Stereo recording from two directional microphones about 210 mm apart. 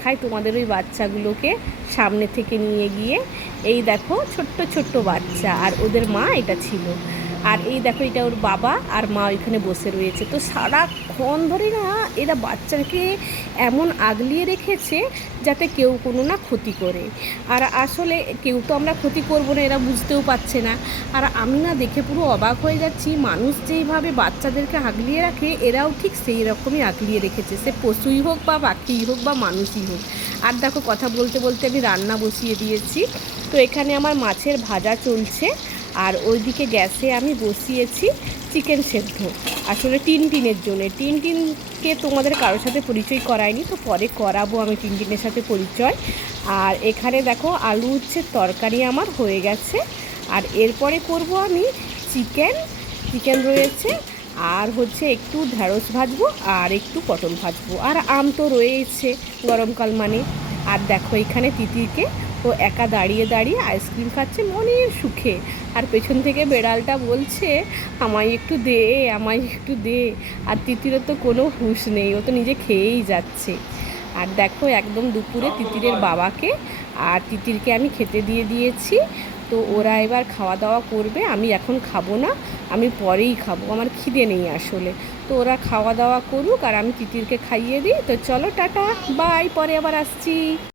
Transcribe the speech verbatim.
খাই তোমাদের ওই বাচ্চাগুলোকে সামনে থেকে নিয়ে গিয়ে। এই দেখো ছোট্ট ছোট্ট বাচ্চা, আর ওদের মা এটা ছিল। আর এই দেখো এটা ওর বাবা আর মা ওইখানে বসে রয়েছে। তো সারাক্ষণ ধরে না এরা বাচ্চাকে এমন আগলিয়ে রেখেছে যাতে কেউ কোনো না ক্ষতি করে। আর আসলে কেউ তো আমরা ক্ষতি করবো না, এরা বুঝতেও পারছে না। আর আমি না দেখে পুরো অবাক হয়ে যাচ্ছি, মানুষ যেইভাবে বাচ্চাদেরকে আগলিয়ে রাখে এরাও ঠিক সেই রকমই আগলিয়ে রেখেছে, সে পশুই হোক বা পাখিই হোক বা মানুষই হোক। আর দেখো কথা বলতে বলতে আমি রান্না বসিয়ে দিয়েছি। তো এখানে আমার মাছের ভাজা চলছে, আর ওইদিকে গ্যাসে আমি বসিয়েছি চিকেন সেদ্ধ, আসলে টিন টিনের জন্যে। টিন টিনকে তোমাদের কারোর সাথে পরিচয় করায়নি, তো পরে করাবো আমি টিন টিনের সাথে পরিচয়। আর এখানে দেখো আলু উচ্ছের তরকারি আমার হয়ে গেছে। আর এরপরে করব আমি চিকেন চিকেন রয়েছে, আর হচ্ছে একটু ঢ্যাঁড়স ভাজবো আর একটু পটল ভাজবো, আর আম তো রয়েছে গরমকাল মানে। আর দেখো এখানে তিতিকে ও একা দাঁড়িয়ে দাঁড়িয়ে আইসক্রিম খাচ্ছে মনের সুখে। আর পেছন থেকে বেড়ালটা বলছে আমায় একটু দে আমায় একটু দে। আর তিতিরও তো কোনো হুঁশ নেই, ও তো নিজে খেয়েই যাচ্ছে। আর দেখো একদম দুপুরে তিতিরের বাবাকে আর তিতিরকে আমি খেতে দিয়ে দিয়েছি। তো ওরা এবার খাওয়া দাওয়া করবে, আমি এখন খাবো না, আমি পরেই খাবো, আমার খিদে নেই আসলে। তো ওরা খাওয়া দাওয়া করুক আর আমি তিতিরকে খাইয়ে দিই। তো চলো টাটা বাই, পরে আবার আসছি।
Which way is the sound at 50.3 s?
15° right (ahead or behind).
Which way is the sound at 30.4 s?
20° right (ahead or behind).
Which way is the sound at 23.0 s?
15° right (ahead or behind).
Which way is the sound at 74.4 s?
15° right (ahead or behind).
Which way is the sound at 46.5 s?
10° right (ahead or behind).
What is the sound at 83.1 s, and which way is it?
Speech, 15° right (ahead or behind).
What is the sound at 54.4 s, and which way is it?
Speech, 15° right (ahead or behind).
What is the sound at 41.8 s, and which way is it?
Speech, 10° right (ahead or behind).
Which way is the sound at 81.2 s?
15° right (ahead or behind).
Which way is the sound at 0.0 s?
10° right (ahead or behind).